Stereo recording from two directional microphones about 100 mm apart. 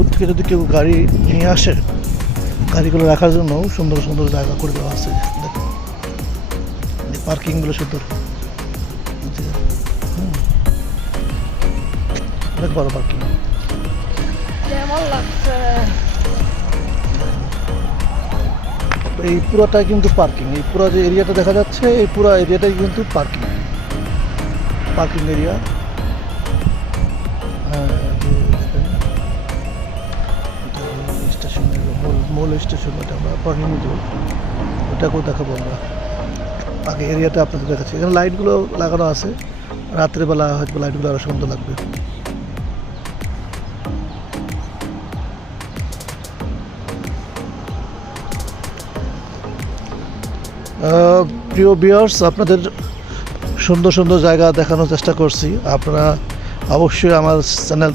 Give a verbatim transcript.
থেকে যদি কেউ গাড়ি নিয়ে আসে, গাড়িগুলো রাখার জন্য সুন্দর সুন্দর জায়গা করে দেওয়া আছে। দেখুন পার্কিংগুলো সুন্দর, অনেক বড় পার্কিং। এই পুরোটাই কিন্তু পার্কিং, এই পুরো যে এরিয়াটা দেখা যাচ্ছে এই পুরো এরিয়াটাই কিন্তু পার্কিং পার্কিং এরিয়া। স্টেশনের মূল স্টেশন, ওটা আমরা পার্কিং দেবো, ওটাকেও দেখাবো আমরা। আগে এরিয়াটা আপনাদের দেখাচ্ছি। এখানে লাইটগুলো লাগানো আছে, রাত্রেবেলা হয়তো লাইটগুলো আরও সুন্দর লাগবে। প্রিয় ভিউয়ার্স, আপনাদের সুন্দর সুন্দর জায়গা দেখানোর চেষ্টা করছি। আপনারা অবশ্যই আমার চ্যানেল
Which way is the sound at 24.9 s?
10° right (ahead or behind).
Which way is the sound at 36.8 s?
25° right (ahead or behind).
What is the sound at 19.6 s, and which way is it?
Speech, 25° right (ahead or behind).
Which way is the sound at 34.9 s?
20° right (ahead or behind).